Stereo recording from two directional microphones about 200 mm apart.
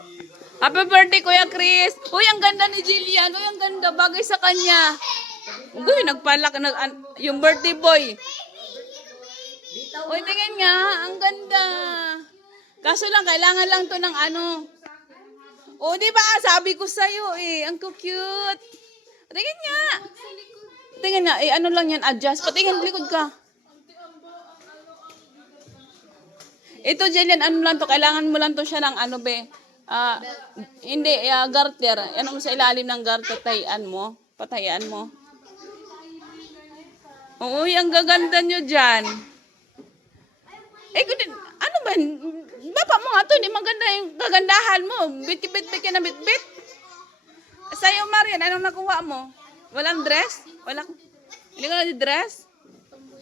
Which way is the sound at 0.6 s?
5° right (ahead or behind).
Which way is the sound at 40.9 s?
10° right (ahead or behind).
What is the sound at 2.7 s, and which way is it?
A woman's voice, 30° right (ahead or behind).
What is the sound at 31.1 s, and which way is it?
A woman's voice, 20° right (ahead or behind).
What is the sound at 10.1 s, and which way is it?
A woman's voice, 10° right (ahead or behind).